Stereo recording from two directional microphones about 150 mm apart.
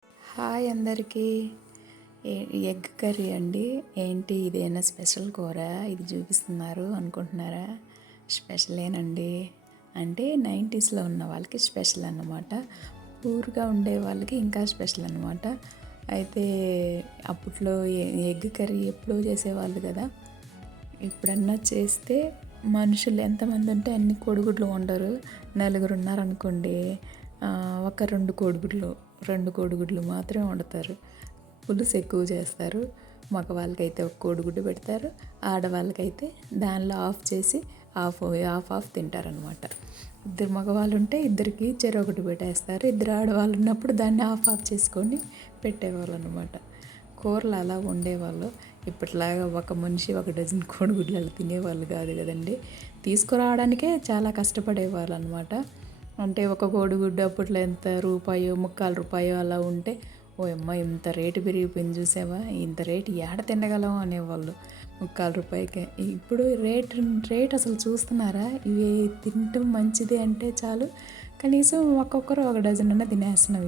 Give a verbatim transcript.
Hi అందరికీ. Egg curry అండి. ఏంటి ఇదేనా స్పెషల్ కూర ఇది చూపిస్తున్నారు అనుకుంటున్నారా? స్పెషలేనండి. అంటే నైంటీస్లో ఉన్న వాళ్ళకి స్పెషల్ అన్నమాట. పూర్గా ఉండే వాళ్ళకి ఇంకా స్పెషల్ అన్నమాట. అయితే అప్పట్లో ఎగ్ కర్రీ ఎప్పుడో చేసేవాళ్ళు కదా. ఎప్పుడన్నా చేస్తే మనుషులు ఎంతమంది ఉంటే అన్ని కోడిగుడ్లు వండరు. నలుగురు ఉన్నారనుకోండి, ఒక రెండు కోడిగుడ్లు రెండు కోడిగుడ్లు మాత్రమే వండుతారు. పులుసు ఎక్కువ చేస్తారు. మగ వాళ్ళకైతే ఒక కోడిగుడ్డు పెడతారు, ఆడవాళ్ళకైతే దానిలో ఆఫ్ చేసి ఆఫ్ ఆఫ్ ఆఫ్ తింటారనమాట. ఇద్దరు మగవాళ్ళు ఉంటే ఇద్దరికి చెరొకటి పెట్టేస్తారు. ఇద్దరు ఆడవాళ్ళు ఉన్నప్పుడు దాన్ని ఆఫ్ ఆఫ్ చేసుకొని పెట్టేవాళ్ళు అనమాట. కూరలు అలా వండేవాళ్ళు. ఇప్పటిలాగా ఒక మనిషి ఒక డజన్ కోడిగుడ్లు అలా తినేవాళ్ళు కాదు కదండి. తీసుకురావడానికే చాలా కష్టపడేవాళ్ళు అనమాట. అంటే ఒక కోడిగుడ్డు అప్పట్లో ఎంత రూపాయో ముక్కాలు రూపాయో అలా ఉంటే, ఓ అమ్మ ఇంత రేటు పెరిగిపోయింది చూసావా, ఇంత రేటు ఏడ తినగలం అనేవాళ్ళు ముక్కాలు రూపాయికే. ఇప్పుడు రేట్ రేట్ అసలు చూస్తున్నారా? ఇవి తినటం మంచిది అంటే చాలు కనీసం ఒక్కొక్కరు ఒక డజన్ అన్న తినేస్తున్నవి.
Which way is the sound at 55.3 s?
25° right (ahead or behind).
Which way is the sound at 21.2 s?
35° right (ahead or behind).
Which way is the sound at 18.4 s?
20° right (ahead or behind).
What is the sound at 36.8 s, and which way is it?
A woman's voice, 25° right (ahead or behind).